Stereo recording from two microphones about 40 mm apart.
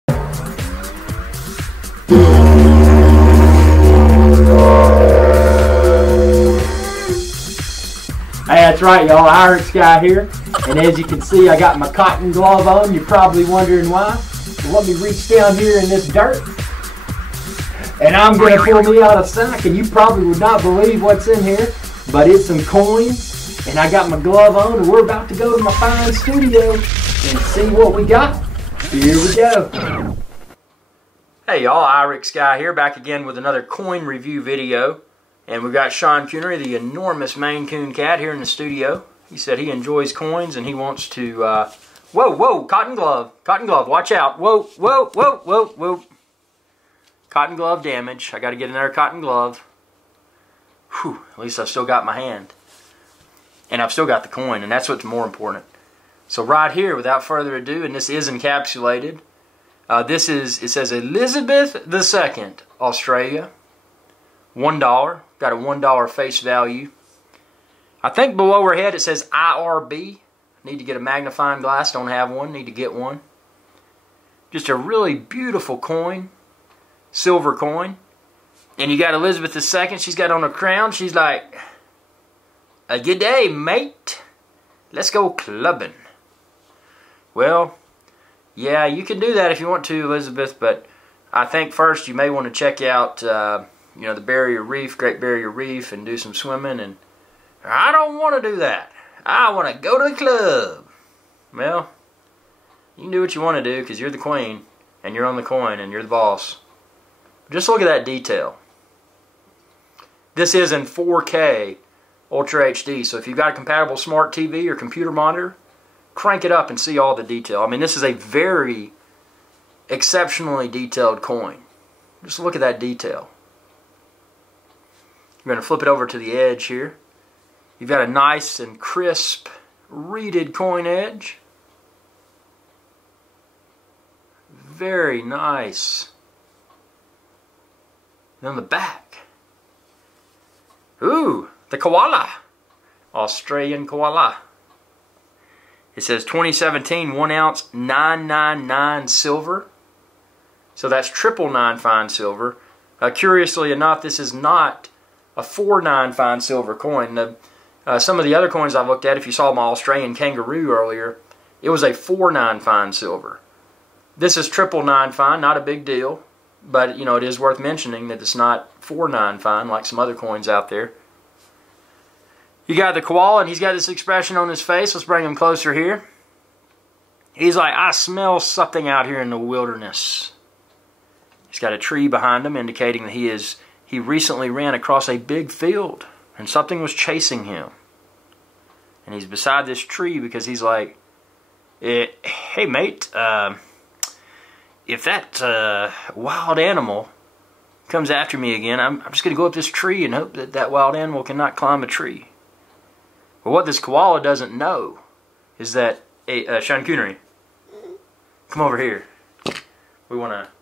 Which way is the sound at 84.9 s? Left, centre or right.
Right.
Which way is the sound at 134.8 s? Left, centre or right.
Right.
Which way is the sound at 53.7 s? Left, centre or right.
Centre.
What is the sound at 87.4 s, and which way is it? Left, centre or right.
Speech, centre.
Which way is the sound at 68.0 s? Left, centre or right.
Centre.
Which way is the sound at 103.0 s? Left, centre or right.
Right.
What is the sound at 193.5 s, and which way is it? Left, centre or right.
Computer keyboard, centre.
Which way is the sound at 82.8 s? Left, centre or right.
Right.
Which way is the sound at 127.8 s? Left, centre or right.
Right.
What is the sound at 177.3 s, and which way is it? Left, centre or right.
Speech, right.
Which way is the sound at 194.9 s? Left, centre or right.
Right.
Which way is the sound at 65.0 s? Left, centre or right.
Centre.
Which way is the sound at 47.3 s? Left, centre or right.
Right.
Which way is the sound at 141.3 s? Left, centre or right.
Centre.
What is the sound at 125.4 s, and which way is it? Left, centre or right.
Speech, right.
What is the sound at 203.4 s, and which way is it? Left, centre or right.
Speech, right.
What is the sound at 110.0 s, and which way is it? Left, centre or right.
Speech, right.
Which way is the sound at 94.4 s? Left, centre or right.
Centre.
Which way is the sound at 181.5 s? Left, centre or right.
Right.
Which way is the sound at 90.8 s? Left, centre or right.
Centre.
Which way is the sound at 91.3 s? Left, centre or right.
Right.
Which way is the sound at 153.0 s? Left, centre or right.
Centre.